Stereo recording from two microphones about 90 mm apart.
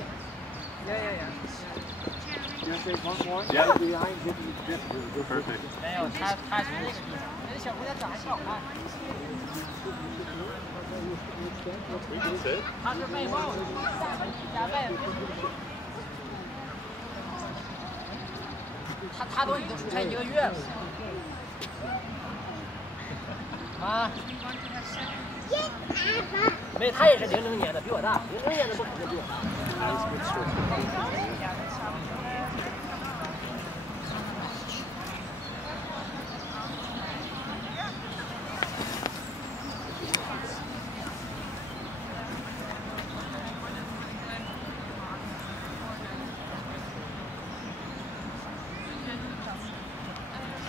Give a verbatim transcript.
Yeah, yeah, yeah. You want to take one more? Yeah. Behind him, perfect. 没有，他他是那个，那个小姑娘长得还挺好看。她是卖帽的，加卖的。他他都已经出差一个月了。啊？没，他也是零零年的，比我大。零零年的不肯定比我大。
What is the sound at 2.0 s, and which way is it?
Clip-clop, 15° right (ahead or behind).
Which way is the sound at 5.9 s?
5° left (ahead or behind).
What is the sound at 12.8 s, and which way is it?
Speech, 10° left (ahead or behind).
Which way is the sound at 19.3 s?
10° left (ahead or behind).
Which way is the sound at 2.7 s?
30° left (ahead or behind).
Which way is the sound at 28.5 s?
45° left (ahead or behind).